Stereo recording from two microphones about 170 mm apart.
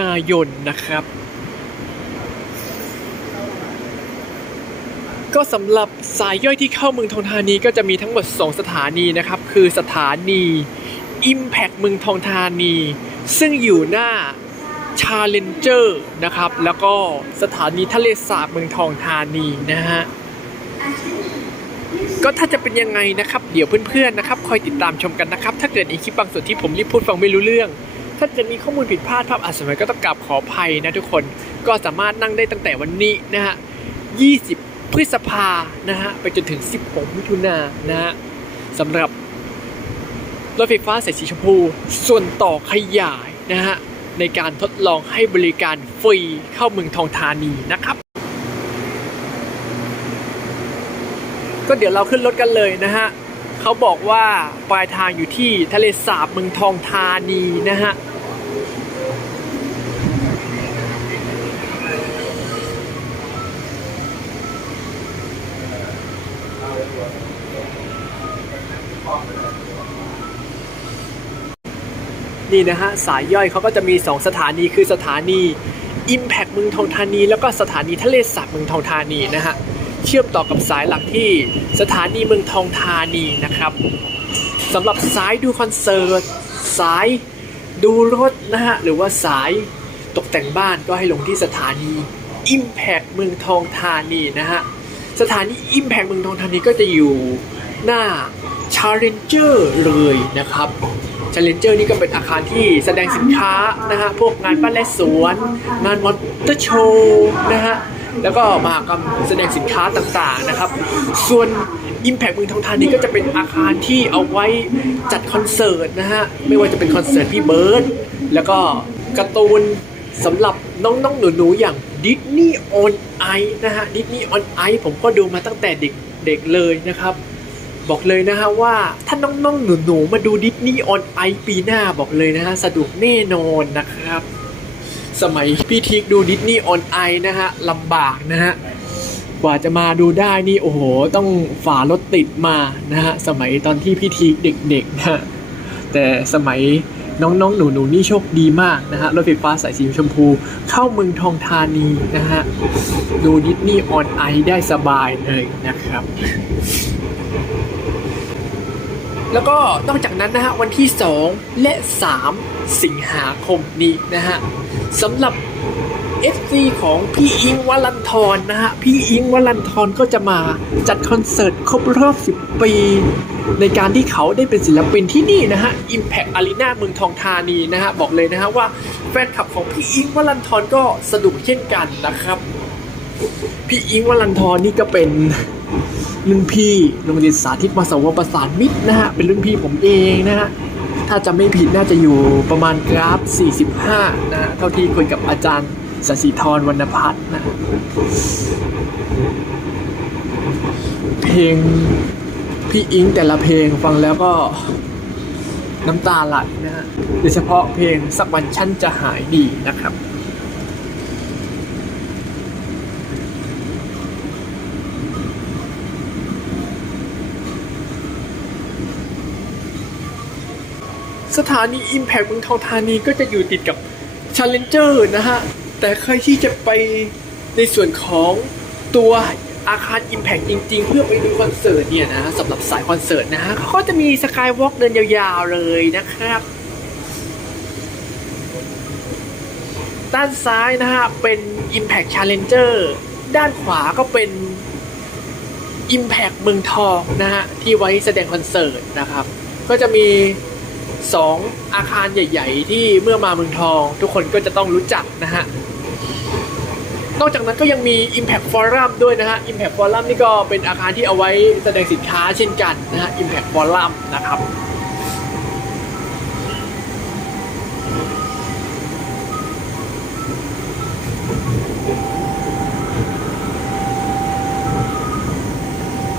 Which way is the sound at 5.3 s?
20° right (ahead or behind).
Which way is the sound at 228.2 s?
25° left (ahead or behind).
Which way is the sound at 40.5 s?
10° left (ahead or behind).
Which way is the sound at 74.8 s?
Centre (ahead or behind).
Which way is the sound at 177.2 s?
15° left (ahead or behind).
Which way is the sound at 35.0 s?
Centre (ahead or behind).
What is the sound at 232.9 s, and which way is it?
Speech, 20° left (ahead or behind).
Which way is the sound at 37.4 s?
20° right (ahead or behind).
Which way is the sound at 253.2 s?
25° left (ahead or behind).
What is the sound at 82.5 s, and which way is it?
Speech, centre (ahead or behind).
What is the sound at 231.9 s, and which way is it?
Speech, 40° left (ahead or behind).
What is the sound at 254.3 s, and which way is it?
Speech, 5° left (ahead or behind).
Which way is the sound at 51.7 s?
10° left (ahead or behind).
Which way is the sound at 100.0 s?
30° left (ahead or behind).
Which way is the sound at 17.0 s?
15° right (ahead or behind).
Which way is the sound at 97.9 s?
15° left (ahead or behind).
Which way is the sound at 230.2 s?
15° left (ahead or behind).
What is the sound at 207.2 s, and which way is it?
Speech, 15° left (ahead or behind).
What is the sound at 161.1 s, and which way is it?
A woman's voice, 30° left (ahead or behind).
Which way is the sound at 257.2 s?
20° left (ahead or behind).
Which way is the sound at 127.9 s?
10° left (ahead or behind).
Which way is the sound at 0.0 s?
5° right (ahead or behind).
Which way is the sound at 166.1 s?
45° left (ahead or behind).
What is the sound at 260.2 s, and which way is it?
Speech, 5° left (ahead or behind).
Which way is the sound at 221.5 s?
20° left (ahead or behind).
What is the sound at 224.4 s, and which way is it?
A woman's voice, 20° left (ahead or behind).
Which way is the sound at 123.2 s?
10° left (ahead or behind).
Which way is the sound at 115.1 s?
20° left (ahead or behind).